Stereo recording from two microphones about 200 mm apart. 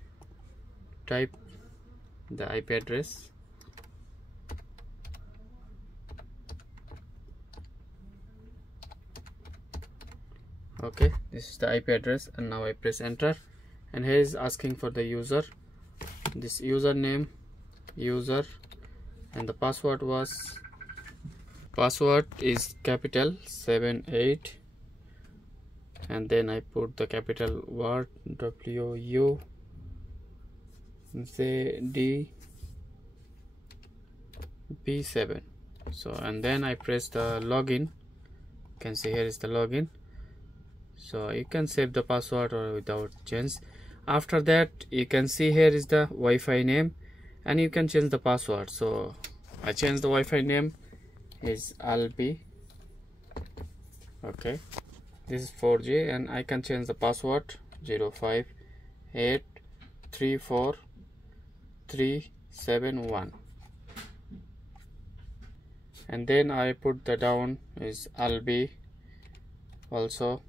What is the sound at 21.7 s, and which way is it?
Speech, centre (ahead or behind).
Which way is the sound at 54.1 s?
10° left (ahead or behind).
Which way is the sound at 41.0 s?
5° right (ahead or behind).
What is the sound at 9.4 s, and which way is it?
Typing, 45° left (ahead or behind).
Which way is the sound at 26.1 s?
5° right (ahead or behind).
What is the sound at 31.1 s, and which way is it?
Speech, 15° right (ahead or behind).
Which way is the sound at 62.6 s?
10° left (ahead or behind).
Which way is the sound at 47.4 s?
Centre (ahead or behind).